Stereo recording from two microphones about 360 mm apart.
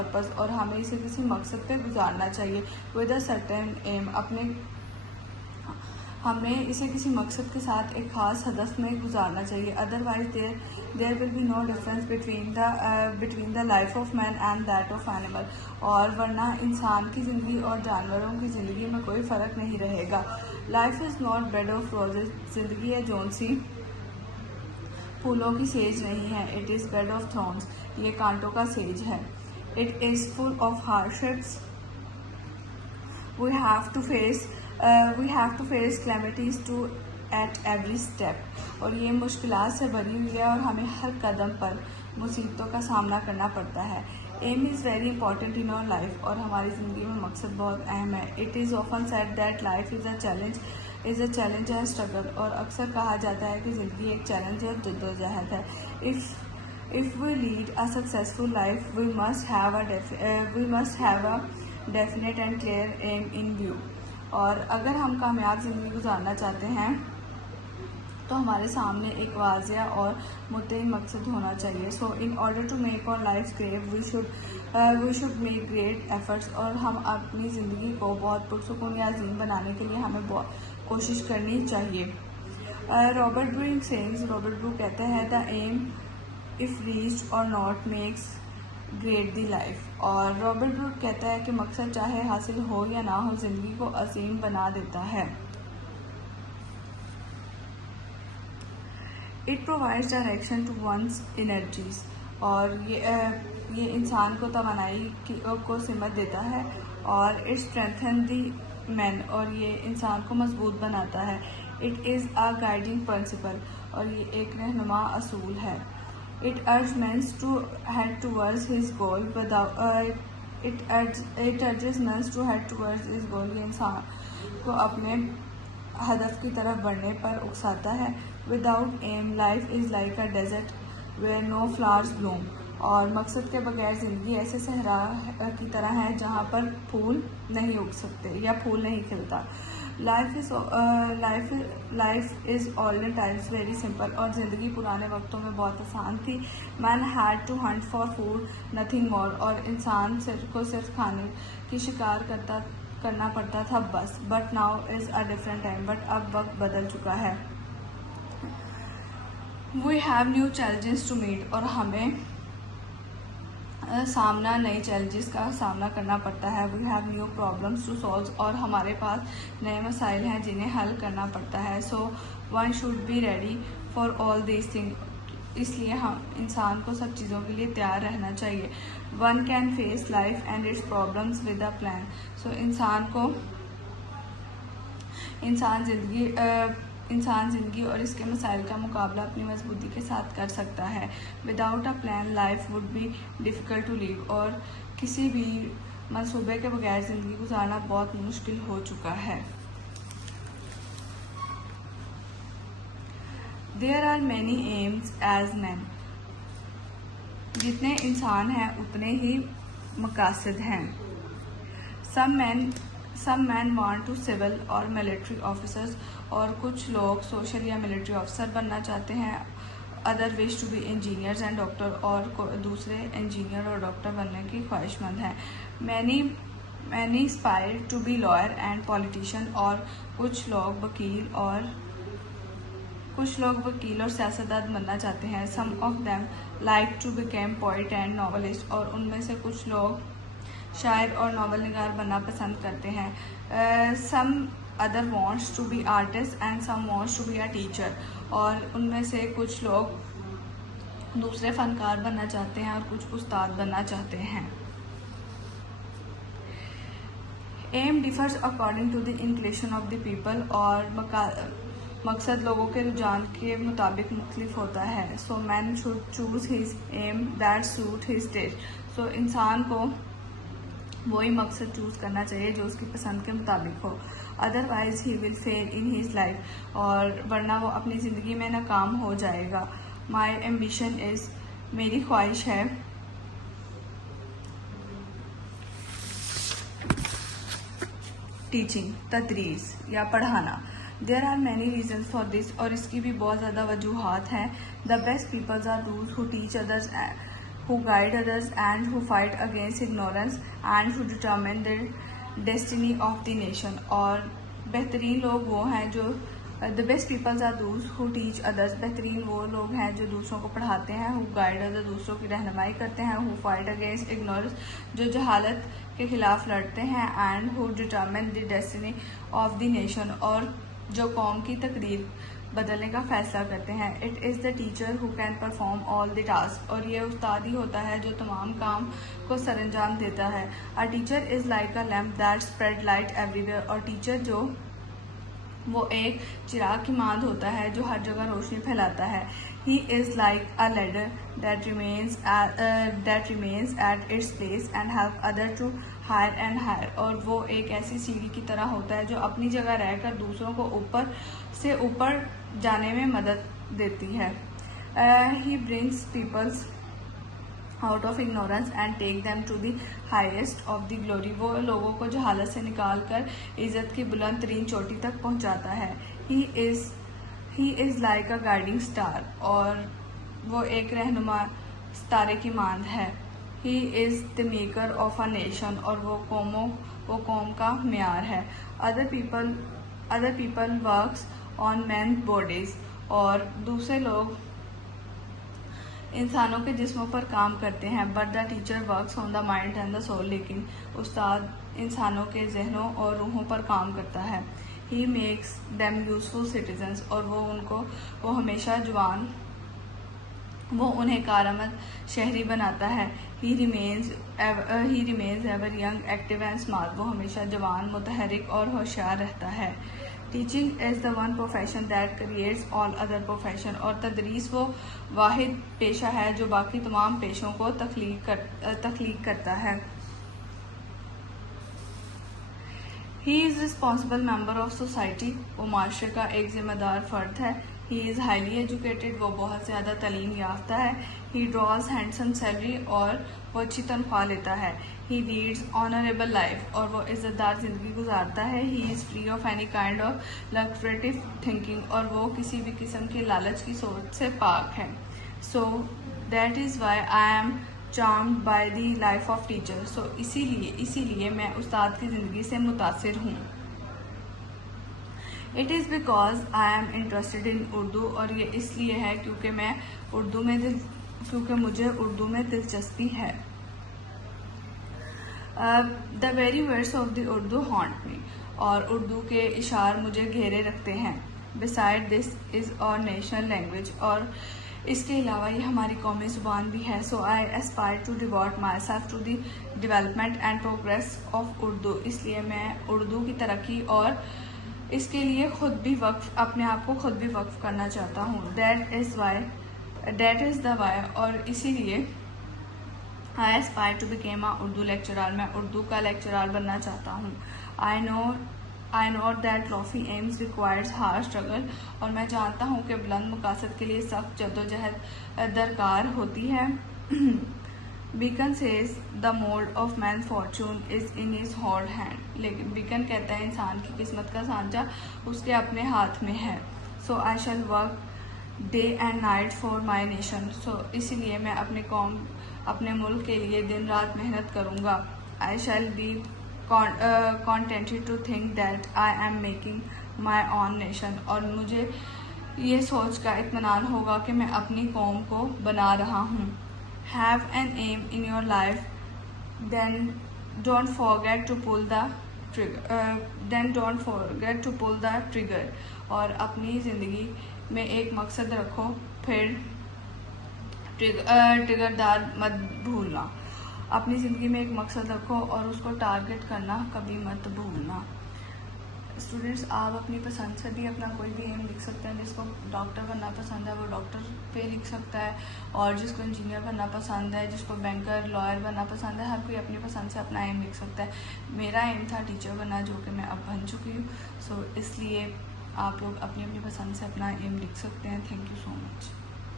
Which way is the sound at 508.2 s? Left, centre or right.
Centre.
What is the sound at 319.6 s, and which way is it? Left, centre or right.
A woman's voice, centre.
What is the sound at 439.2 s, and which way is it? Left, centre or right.
A woman's voice, centre.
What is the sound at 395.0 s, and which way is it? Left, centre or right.
A woman's voice, centre.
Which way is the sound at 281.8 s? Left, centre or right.
Centre.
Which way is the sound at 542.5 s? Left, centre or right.
Centre.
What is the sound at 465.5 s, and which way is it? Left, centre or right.
A woman's voice, centre.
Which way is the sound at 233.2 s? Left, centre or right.
Centre.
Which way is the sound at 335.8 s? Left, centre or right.
Centre.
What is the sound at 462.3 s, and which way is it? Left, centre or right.
A woman's voice, centre.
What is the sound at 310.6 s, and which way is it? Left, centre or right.
A woman's voice, centre.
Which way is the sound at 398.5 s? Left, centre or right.
Centre.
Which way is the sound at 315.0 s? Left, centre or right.
Centre.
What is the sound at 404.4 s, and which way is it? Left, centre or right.
A woman's voice, centre.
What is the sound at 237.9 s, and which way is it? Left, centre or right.
A woman's voice, centre.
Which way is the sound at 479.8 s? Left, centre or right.
Centre.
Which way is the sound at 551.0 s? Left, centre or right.
Centre.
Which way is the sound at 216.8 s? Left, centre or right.
Centre.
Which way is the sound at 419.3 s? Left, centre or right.
Centre.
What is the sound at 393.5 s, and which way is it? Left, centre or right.
Speech, centre.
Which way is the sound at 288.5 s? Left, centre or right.
Centre.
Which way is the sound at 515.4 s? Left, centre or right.
Centre.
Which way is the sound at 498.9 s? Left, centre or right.
Centre.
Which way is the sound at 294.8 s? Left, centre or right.
Centre.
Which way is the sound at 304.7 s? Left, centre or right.
Centre.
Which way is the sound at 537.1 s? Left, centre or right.
Centre.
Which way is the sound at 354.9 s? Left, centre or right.
Centre.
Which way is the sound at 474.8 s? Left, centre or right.
Centre.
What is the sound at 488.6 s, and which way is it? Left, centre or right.
A woman's voice, centre.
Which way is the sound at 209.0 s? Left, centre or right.
Centre.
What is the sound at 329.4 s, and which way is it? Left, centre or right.
A woman's voice, centre.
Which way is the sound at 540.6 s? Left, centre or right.
Centre.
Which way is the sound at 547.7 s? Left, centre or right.
Centre.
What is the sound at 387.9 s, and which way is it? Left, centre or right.
Speech, centre.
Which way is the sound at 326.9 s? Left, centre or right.
Centre.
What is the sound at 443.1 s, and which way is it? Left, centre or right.
A woman's voice, centre.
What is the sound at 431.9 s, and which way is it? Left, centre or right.
A woman's voice, centre.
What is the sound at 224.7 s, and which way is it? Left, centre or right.
A woman's voice, centre.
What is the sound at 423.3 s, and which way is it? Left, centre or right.
A woman's voice, centre.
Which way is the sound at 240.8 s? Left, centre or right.
Centre.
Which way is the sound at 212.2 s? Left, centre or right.
Centre.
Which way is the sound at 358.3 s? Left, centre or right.
Centre.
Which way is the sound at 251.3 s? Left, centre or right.
Centre.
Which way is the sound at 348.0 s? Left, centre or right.
Centre.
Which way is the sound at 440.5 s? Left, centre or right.
Centre.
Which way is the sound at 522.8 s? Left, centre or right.
Centre.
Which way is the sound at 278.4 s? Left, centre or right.
Centre.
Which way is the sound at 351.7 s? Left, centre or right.
Centre.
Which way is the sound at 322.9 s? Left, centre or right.
Centre.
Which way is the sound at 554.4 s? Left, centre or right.
Centre.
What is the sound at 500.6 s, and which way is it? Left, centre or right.
A woman's voice, centre.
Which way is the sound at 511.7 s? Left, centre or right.
Centre.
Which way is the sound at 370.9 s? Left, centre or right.
Centre.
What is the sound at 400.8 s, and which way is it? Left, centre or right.
A woman's voice, centre.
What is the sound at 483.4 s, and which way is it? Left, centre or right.
A woman's voice, centre.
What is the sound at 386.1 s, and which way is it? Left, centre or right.
Speech, centre.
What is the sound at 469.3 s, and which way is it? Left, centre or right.
A woman's voice, centre.